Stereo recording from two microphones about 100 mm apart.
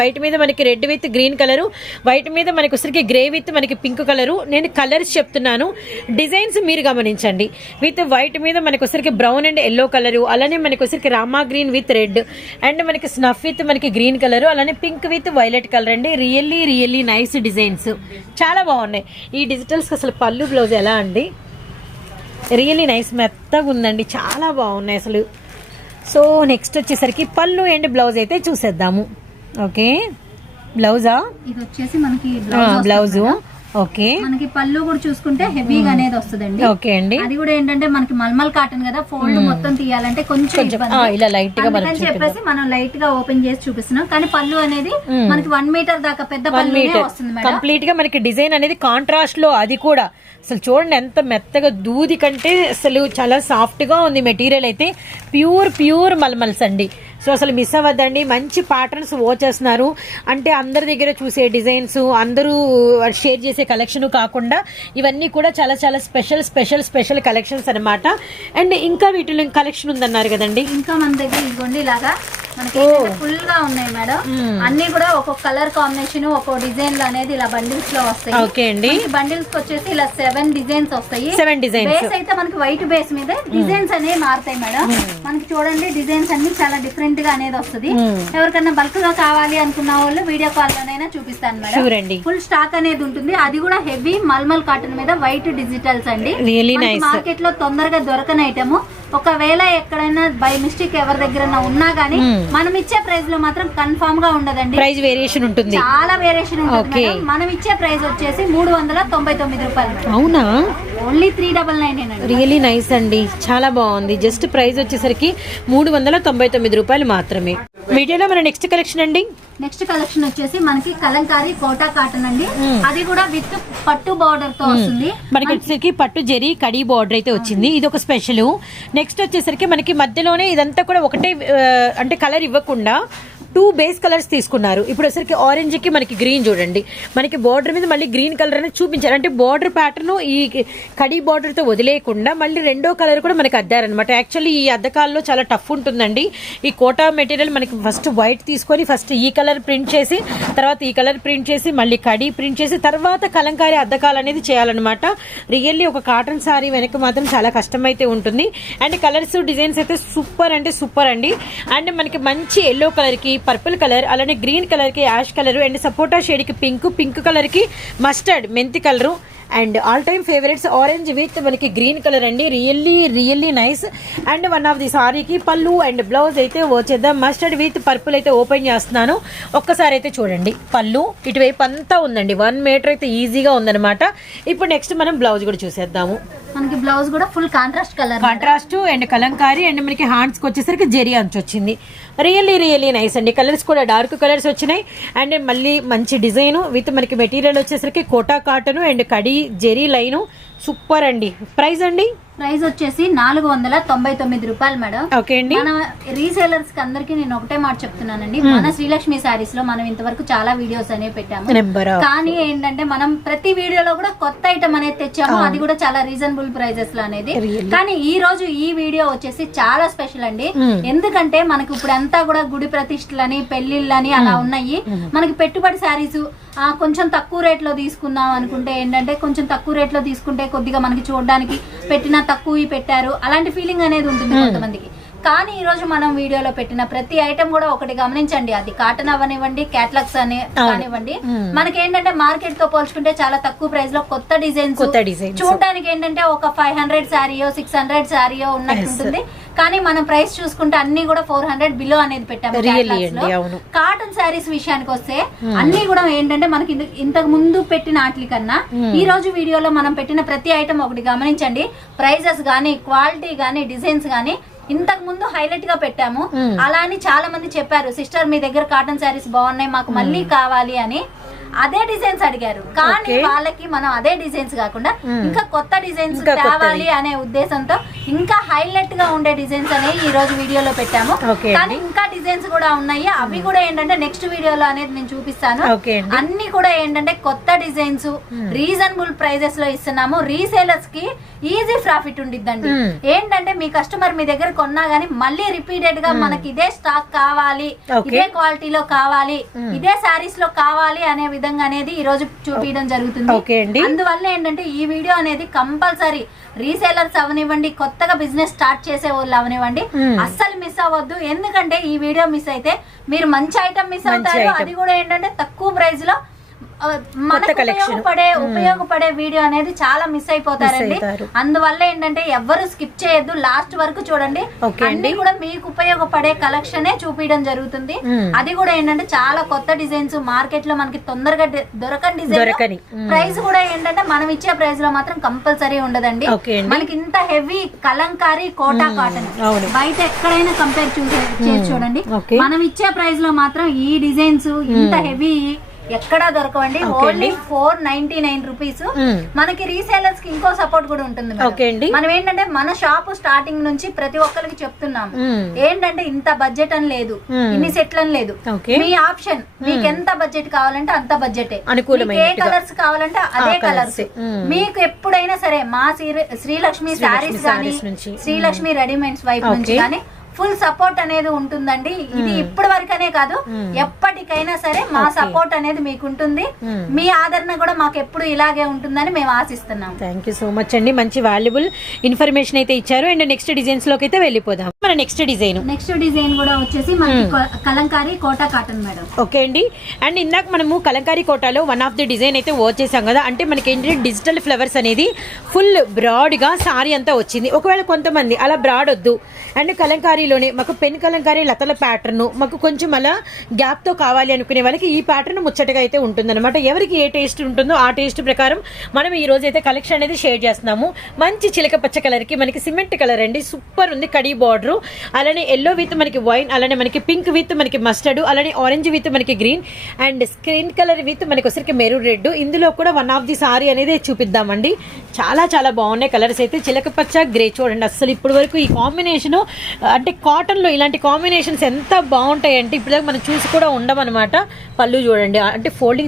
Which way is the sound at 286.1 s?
Centre (ahead or behind).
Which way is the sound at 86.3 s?
5° right (ahead or behind).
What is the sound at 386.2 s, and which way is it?
A woman's voice, 20° left (ahead or behind).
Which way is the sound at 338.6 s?
Centre (ahead or behind).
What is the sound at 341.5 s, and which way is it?
A woman's voice, 15° left (ahead or behind).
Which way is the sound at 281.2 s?
15° right (ahead or behind).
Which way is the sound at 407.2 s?
5° right (ahead or behind).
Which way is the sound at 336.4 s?
10° left (ahead or behind).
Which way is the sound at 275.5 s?
Centre (ahead or behind).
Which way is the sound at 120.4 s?
25° left (ahead or behind).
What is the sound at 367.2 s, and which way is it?
A woman's voice, 5° right (ahead or behind).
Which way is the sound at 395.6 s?
20° left (ahead or behind).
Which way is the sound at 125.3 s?
15° left (ahead or behind).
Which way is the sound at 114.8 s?
5° right (ahead or behind).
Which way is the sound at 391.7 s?
5° left (ahead or behind).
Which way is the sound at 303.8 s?
Centre (ahead or behind).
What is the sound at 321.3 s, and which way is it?
A woman's voice, 5° right (ahead or behind).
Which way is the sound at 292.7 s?
15° right (ahead or behind).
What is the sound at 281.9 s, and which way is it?
A woman's voice, centre (ahead or behind).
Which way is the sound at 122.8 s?
10° left (ahead or behind).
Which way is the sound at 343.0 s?
5° left (ahead or behind).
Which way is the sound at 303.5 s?
25° right (ahead or behind).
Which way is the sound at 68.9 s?
10° right (ahead or behind).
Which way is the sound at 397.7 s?
20° right (ahead or behind).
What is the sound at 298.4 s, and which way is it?
A woman's voice, centre (ahead or behind).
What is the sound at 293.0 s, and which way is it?
A woman's voice, centre (ahead or behind).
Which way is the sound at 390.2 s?
5° left (ahead or behind).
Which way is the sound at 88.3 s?
5° right (ahead or behind).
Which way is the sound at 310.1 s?
Centre (ahead or behind).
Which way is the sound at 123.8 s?
5° right (ahead or behind).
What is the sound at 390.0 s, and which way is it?
A woman's voice, 5° left (ahead or behind).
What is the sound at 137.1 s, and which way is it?
A woman's voice, 20° left (ahead or behind).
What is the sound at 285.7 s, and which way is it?
A woman's voice, 20° right (ahead or behind).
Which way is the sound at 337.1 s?
15° right (ahead or behind).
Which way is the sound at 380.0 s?
10° left (ahead or behind).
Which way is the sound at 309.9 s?
20° right (ahead or behind).